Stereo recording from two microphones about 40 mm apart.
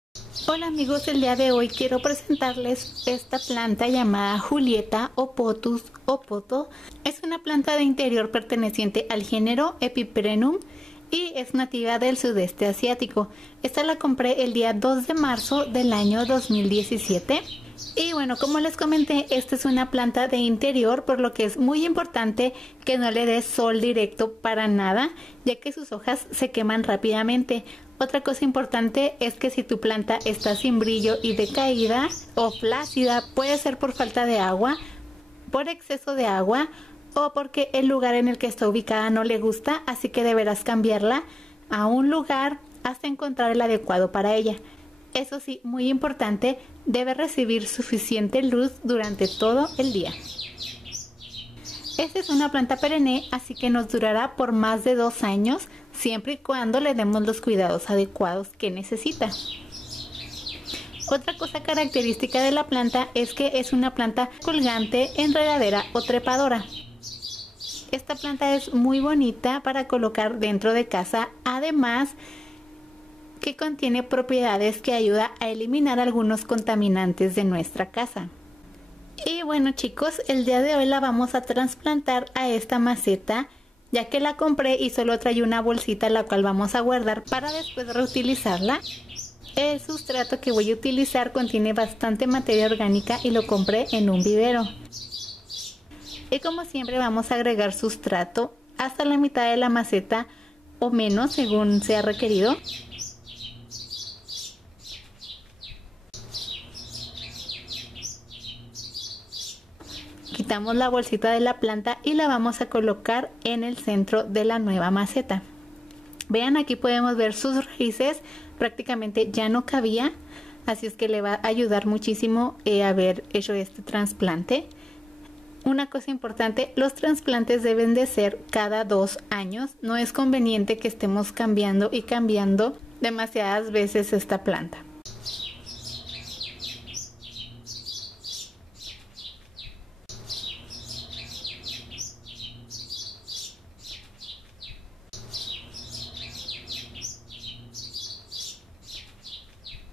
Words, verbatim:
Hola amigos, el día de hoy quiero presentarles esta planta llamada Julieta o Pothos o Poto. Es una planta de interior perteneciente al género Epiprenum y es nativa del sudeste asiático. Esta la compré el día dos de marzo del año dos mil diecisiete. Y bueno, como les comenté, esta es una planta de interior, por lo que es muy importante que no le des sol directo para nada, ya que sus hojas se queman rápidamente. Otra cosa importante es que si tu planta está sin brillo y decaída o flácida, puede ser por falta de agua, por exceso de agua o porque el lugar en el que está ubicada no le gusta, así que deberás cambiarla a un lugar hasta encontrar el adecuado para ella. Eso sí, muy importante, debe recibir suficiente luz durante todo el día. Esta es una planta perenne, así que nos durará por más de dos años, siempre y cuando le demos los cuidados adecuados que necesita. Otra cosa característica de la planta es que es una planta colgante, enredadera o trepadora. Esta planta es muy bonita para colocar dentro de casa, además que contiene propiedades que ayudan a eliminar algunos contaminantes de nuestra casa. Y bueno chicos, el día de hoy la vamos a trasplantar a esta maceta, ya que la compré y solo trae una bolsita la cual vamos a guardar para después reutilizarla. El sustrato que voy a utilizar contiene bastante materia orgánica y lo compré en un vivero. Y como siempre vamos a agregar sustrato hasta la mitad de la maceta o menos según sea requerido. Quitamos la bolsita de la planta y la vamos a colocar en el centro de la nueva maceta. Vean, aquí podemos ver sus raíces, prácticamente ya no cabía, así es que le va a ayudar muchísimo eh, haber hecho este trasplante. Una cosa importante, los trasplantes deben de ser cada dos años, no es conveniente que estemos cambiando y cambiando demasiadas veces esta planta.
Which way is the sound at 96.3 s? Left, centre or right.
Centre.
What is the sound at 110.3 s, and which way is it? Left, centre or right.
Speech, centre.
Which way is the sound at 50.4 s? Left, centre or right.
Centre.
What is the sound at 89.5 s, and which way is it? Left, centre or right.
A woman's voice, centre.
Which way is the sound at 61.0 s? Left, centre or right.
Centre.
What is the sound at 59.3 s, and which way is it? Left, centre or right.
Bird, centre.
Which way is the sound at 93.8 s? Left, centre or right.
Centre.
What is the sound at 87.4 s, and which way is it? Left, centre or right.
A woman's voice, centre.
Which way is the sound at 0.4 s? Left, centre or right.
Centre.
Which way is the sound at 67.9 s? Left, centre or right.
Centre.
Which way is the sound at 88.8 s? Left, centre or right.
Centre.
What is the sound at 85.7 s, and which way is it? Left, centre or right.
A woman's voice, centre.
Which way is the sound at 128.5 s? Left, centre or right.
Centre.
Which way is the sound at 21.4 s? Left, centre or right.
Centre.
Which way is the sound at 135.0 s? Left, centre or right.
Centre.